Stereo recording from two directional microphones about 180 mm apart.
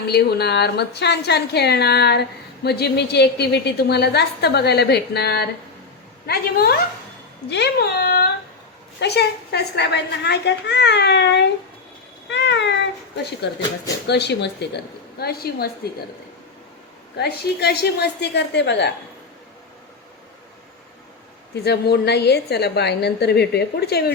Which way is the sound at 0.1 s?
65° left (ahead or behind).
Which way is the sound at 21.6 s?
65° left (ahead or behind).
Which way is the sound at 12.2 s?
75° left (ahead or behind).